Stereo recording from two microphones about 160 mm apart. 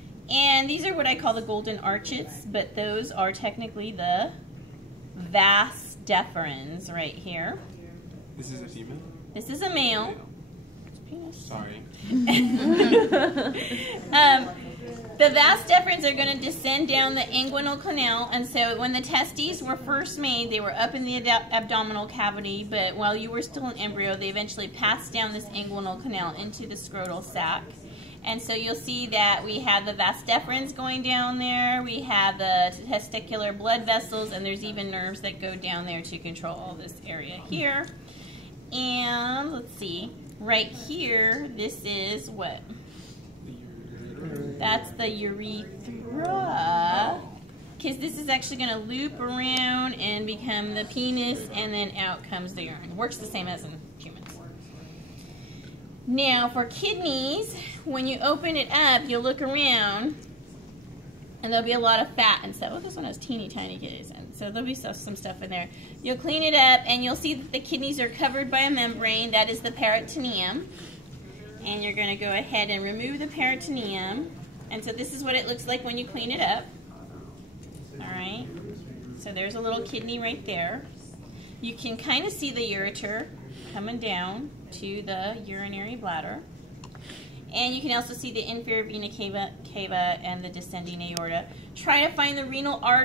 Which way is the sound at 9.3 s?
40° right (ahead or behind).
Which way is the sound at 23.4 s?
35° right (ahead or behind).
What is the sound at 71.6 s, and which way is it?
A woman's voice, 50° right (ahead or behind).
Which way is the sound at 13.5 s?
45° right (ahead or behind).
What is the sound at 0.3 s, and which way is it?
A woman's voice, 40° right (ahead or behind).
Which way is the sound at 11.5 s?
40° right (ahead or behind).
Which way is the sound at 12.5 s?
5° right (ahead or behind).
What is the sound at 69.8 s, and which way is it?
A woman's voice, 50° right (ahead or behind).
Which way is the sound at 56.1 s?
40° right (ahead or behind).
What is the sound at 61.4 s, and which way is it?
A woman's voice, 45° right (ahead or behind).